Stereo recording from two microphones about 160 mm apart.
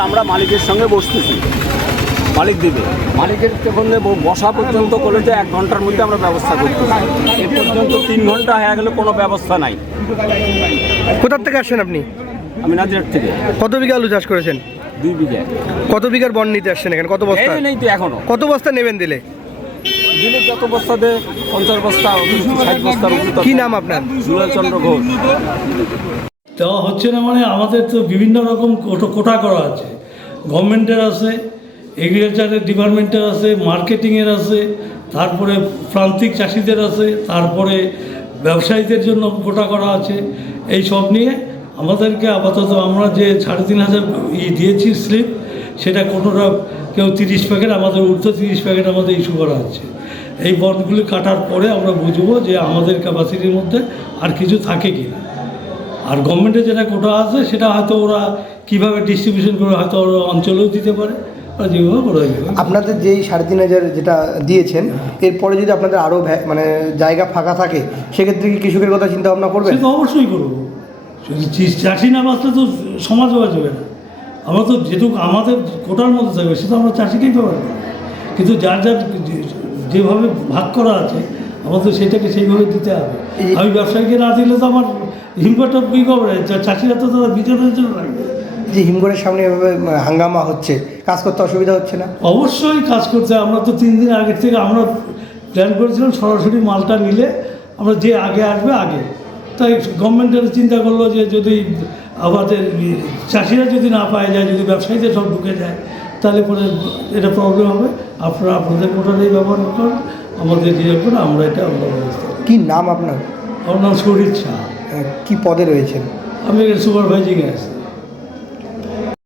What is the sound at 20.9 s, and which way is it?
Speech, 15° right (ahead or behind).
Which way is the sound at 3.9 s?
20° right (ahead or behind).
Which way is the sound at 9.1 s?
30° right (ahead or behind).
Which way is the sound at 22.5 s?
35° right (ahead or behind).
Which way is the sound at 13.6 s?
5° right (ahead or behind).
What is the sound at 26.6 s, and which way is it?
Speech, 5° right (ahead or behind).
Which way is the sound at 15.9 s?
10° right (ahead or behind).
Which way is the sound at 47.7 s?
5° right (ahead or behind).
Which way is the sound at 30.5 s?
Centre (ahead or behind).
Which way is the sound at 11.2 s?
10° right (ahead or behind).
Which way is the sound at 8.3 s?
20° right (ahead or behind).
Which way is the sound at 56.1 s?
5° right (ahead or behind).